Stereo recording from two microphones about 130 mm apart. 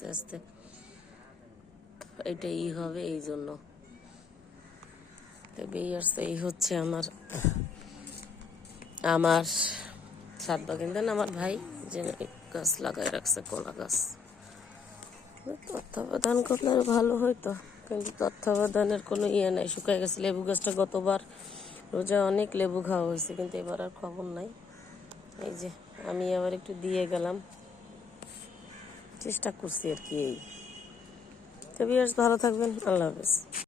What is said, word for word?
আস্তে আস্তে এটা ই হবে, এই জন্য। তো ভিউয়ার্স, এই হচ্ছে আমার আমার ছাদ বাগান। দেন আমার ভাই যে গাছ লাগাই রাখছে, কলা গাছ। তত্ত্বাবধান করলে ভালো হয়তো, কিন্তু তত্ত্বাবধানের কোনো ইয়ে নাই, শুকায় গেছে। লেবু গাছটা গতবার রোজা অনেক লেবু খাওয়া হয়েছে, কিন্তু এবার আর খবর নাই। এই যে আমি আবার একটু দিয়ে গেলাম, চেষ্টা করছি আর কি। এই তো ভিউয়ার্স, ভালো থাকবেন, আল্লাহ হাফেজ।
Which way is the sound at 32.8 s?
10° left (ahead or behind).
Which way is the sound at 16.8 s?
20° left (ahead or behind).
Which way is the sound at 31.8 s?
15° left (ahead or behind).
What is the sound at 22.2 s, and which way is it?
A woman's voice, 15° left (ahead or behind).